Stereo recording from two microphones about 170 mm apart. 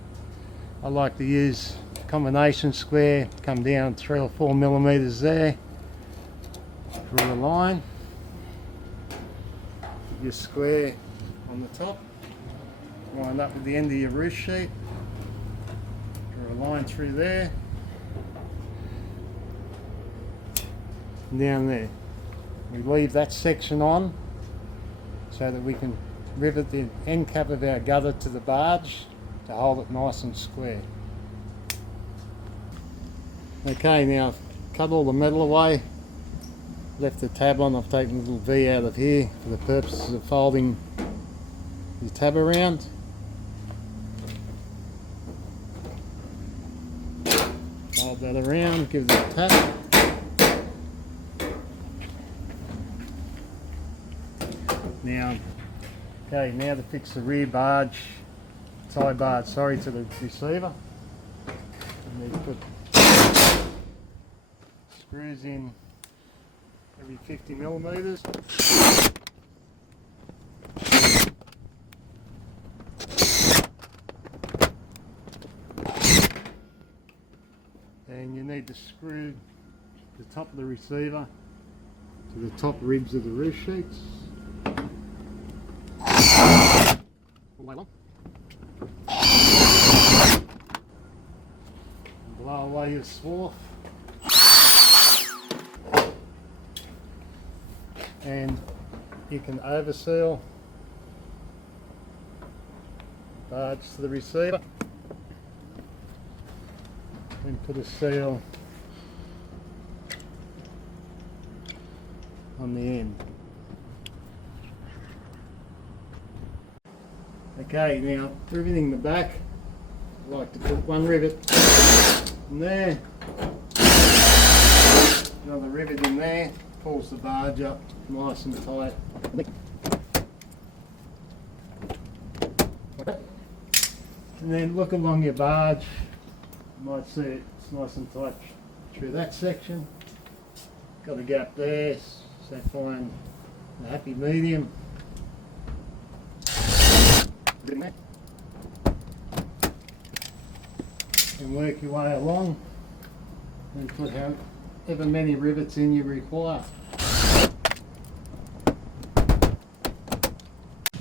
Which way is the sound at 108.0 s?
5° left (ahead or behind).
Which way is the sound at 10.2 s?
20° left (ahead or behind).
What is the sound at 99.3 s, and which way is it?
Speech, 20° left (ahead or behind).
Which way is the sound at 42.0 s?
30° left (ahead or behind).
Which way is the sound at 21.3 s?
15° left (ahead or behind).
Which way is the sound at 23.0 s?
25° left (ahead or behind).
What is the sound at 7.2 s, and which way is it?
Speech, 25° left (ahead or behind).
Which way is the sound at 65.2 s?
20° left (ahead or behind).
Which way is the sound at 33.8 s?
35° left (ahead or behind).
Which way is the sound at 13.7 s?
70° left (ahead or behind).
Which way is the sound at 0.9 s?
5° left (ahead or behind).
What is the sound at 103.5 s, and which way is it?
Speech, 15° left (ahead or behind).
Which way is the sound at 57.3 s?
15° left (ahead or behind).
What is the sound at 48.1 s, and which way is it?
Speech, 50° left (ahead or behind).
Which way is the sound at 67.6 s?
10° right (ahead or behind).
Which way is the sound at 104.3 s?
Centre (ahead or behind).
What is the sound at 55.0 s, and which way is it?
Speech, 60° left (ahead or behind).